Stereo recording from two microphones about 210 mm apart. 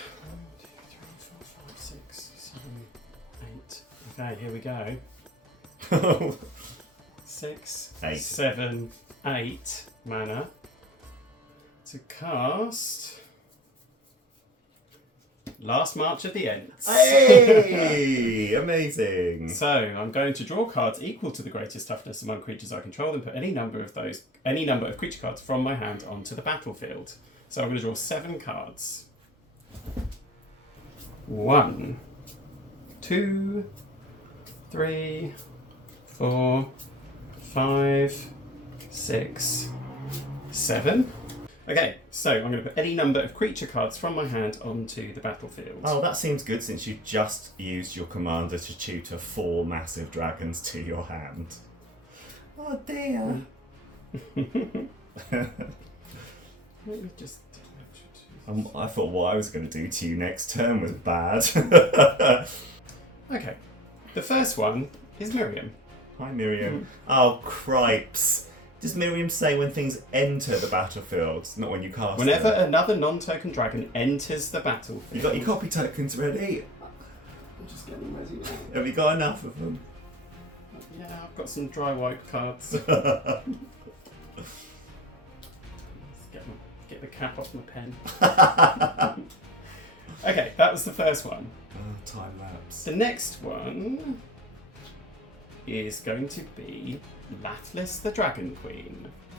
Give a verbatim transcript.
One, two, three, four, five, six, seven, eight. Okay, here we go. Six, eight. seven, eight mana to cast Last March of the Ents. Hey! Amazing! So, I'm going to draw cards equal to the greatest toughness among creatures I control and put any number of those, any number of creature cards from my hand onto the battlefield. So I'm going to draw seven cards. One, two, three, four, five, six, seven. Okay, so I'm going to put any number of creature cards from my hand onto the battlefield. Oh, that seems good since you just used your commander to tutor four massive dragons to your hand. Oh dear. Let me just... Um, I thought what I was going to do to you next turn was bad. Okay, the first one is Miriam. Hi Miriam. Mm. Oh, cripes. Does Miriam say when things enter the battlefield, not when you cast Whenever them? Another non-token dragon enters the battlefield. You got your copy tokens ready? I'm just getting ready now. Have you got enough of them? Yeah, I've got some dry white cards. Let's get, my, get the cap off my pen. Okay, that was the first one. Oh, time lapse. The next one is going to be Lathlis the Dragon Queen.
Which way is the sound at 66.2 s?
40° right (ahead or behind).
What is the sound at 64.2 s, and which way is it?
Speech, 35° left (ahead or behind).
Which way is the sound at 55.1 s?
40° right (ahead or behind).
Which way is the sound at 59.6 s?
40° right (ahead or behind).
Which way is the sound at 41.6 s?
40° left (ahead or behind).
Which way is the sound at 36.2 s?
40° left (ahead or behind).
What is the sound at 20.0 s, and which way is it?
Speech, 35° left (ahead or behind).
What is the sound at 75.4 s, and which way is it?
Speech, 40° right (ahead or behind).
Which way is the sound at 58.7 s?
40° right (ahead or behind).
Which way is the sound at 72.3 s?
35° left (ahead or behind).